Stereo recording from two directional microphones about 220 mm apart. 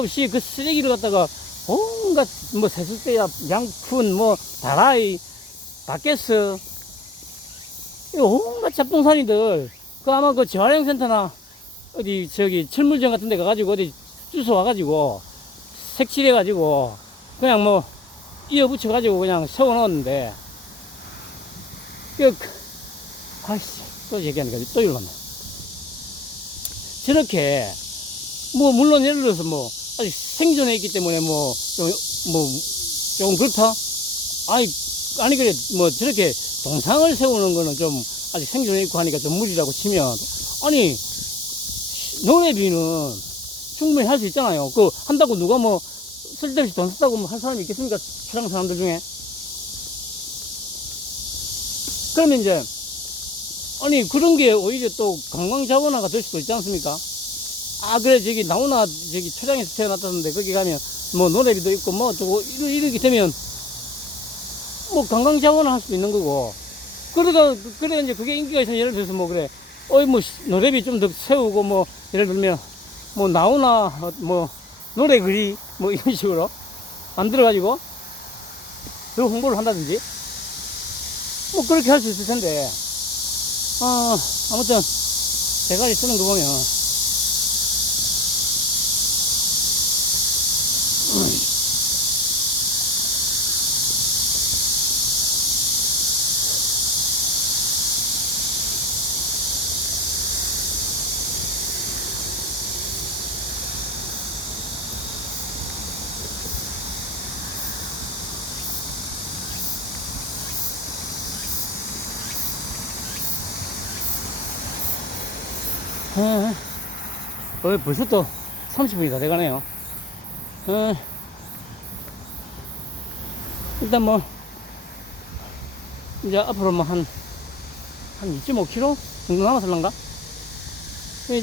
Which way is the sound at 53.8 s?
20° left (ahead or behind).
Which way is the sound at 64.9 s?
20° left (ahead or behind).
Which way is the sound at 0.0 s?
20° left (ahead or behind).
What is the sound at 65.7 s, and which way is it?
Speech, 20° left (ahead or behind).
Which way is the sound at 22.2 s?
20° left (ahead or behind).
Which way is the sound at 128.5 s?
25° left (ahead or behind).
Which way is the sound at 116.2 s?
20° left (ahead or behind).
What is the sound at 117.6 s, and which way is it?
Speech, 10° left (ahead or behind).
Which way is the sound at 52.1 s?
20° left (ahead or behind).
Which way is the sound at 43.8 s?
20° left (ahead or behind).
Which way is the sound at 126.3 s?
20° left (ahead or behind).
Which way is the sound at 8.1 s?
20° left (ahead or behind).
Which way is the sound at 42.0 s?
25° left (ahead or behind).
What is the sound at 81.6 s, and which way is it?
Speech, 15° left (ahead or behind).